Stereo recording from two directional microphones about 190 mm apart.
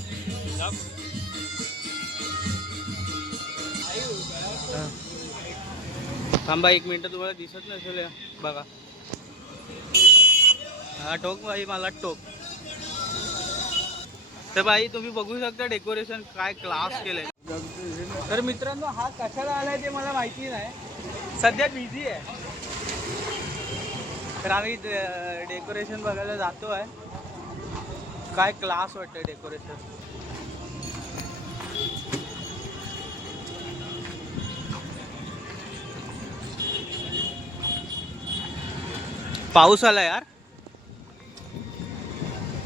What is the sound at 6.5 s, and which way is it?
Speech, 25° left (ahead or behind).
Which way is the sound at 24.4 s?
10° right (ahead or behind).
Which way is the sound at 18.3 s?
15° right (ahead or behind).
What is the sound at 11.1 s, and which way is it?
Speech, 5° right (ahead or behind).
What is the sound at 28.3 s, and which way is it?
Speech, 15° right (ahead or behind).